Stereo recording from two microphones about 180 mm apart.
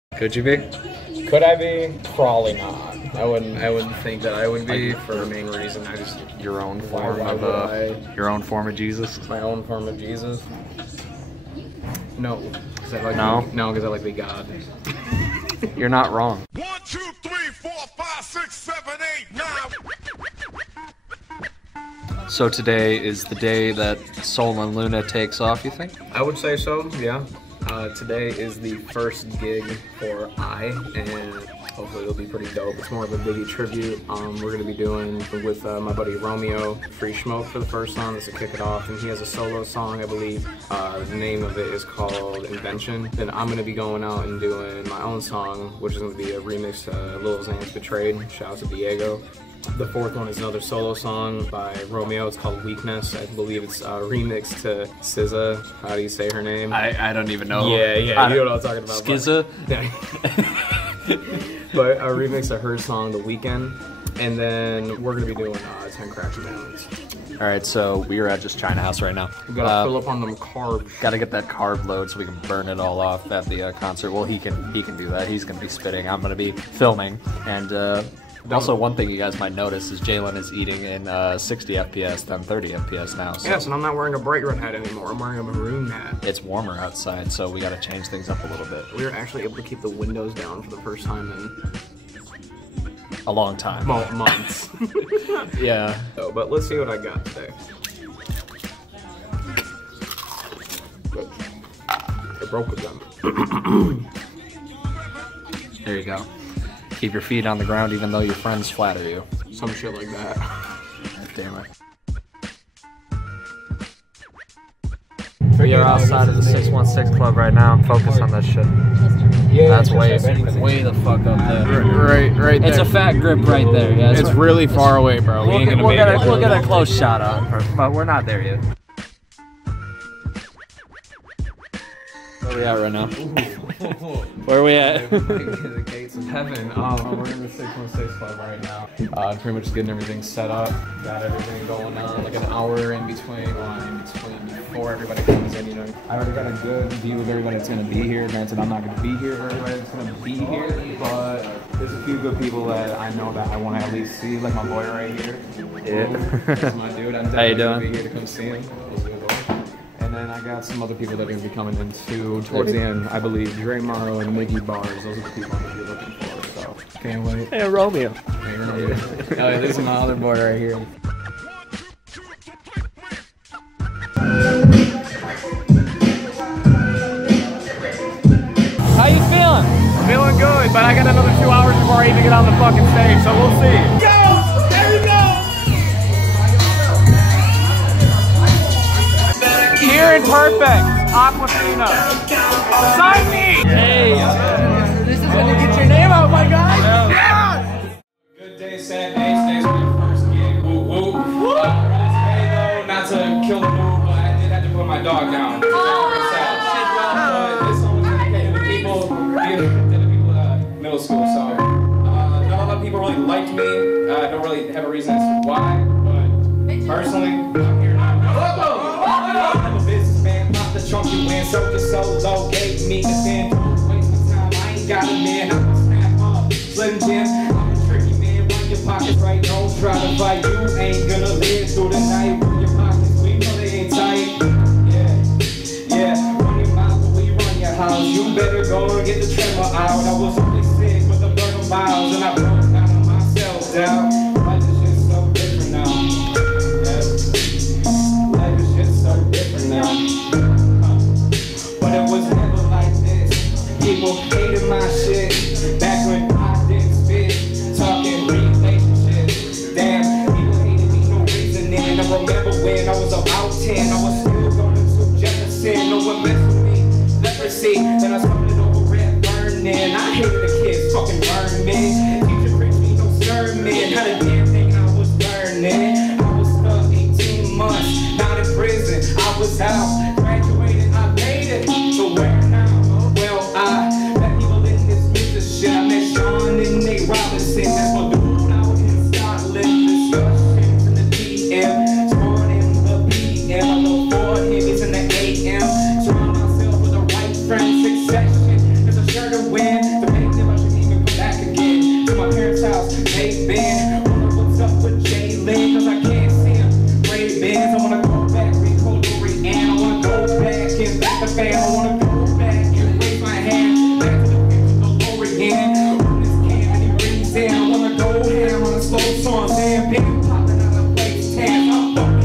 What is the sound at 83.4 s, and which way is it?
Speech, centre (ahead or behind).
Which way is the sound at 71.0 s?
15° left (ahead or behind).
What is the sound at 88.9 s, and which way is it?
Speech, centre (ahead or behind).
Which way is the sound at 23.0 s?
Centre (ahead or behind).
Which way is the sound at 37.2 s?
Centre (ahead or behind).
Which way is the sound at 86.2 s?
20° left (ahead or behind).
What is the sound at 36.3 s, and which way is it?
Fowl, 15° right (ahead or behind).